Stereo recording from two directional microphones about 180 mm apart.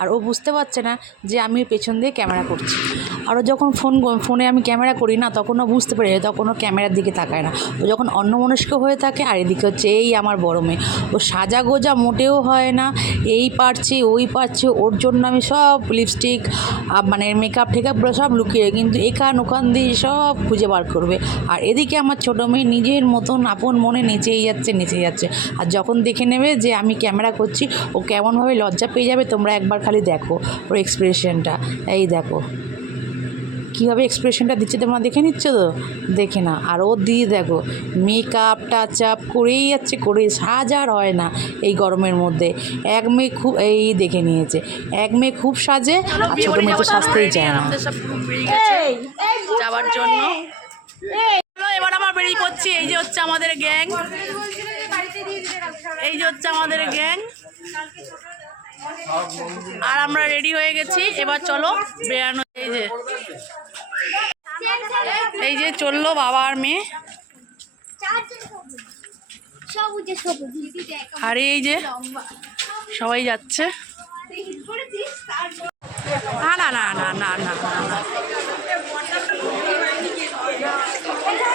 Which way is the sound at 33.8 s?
55° right (ahead or behind).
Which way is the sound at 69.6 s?
35° right (ahead or behind).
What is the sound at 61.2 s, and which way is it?
A woman's voice, 5° right (ahead or behind).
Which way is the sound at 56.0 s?
10° right (ahead or behind).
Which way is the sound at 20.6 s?
55° right (ahead or behind).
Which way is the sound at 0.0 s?
60° right (ahead or behind).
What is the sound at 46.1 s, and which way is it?
A woman's voice, 10° right (ahead or behind).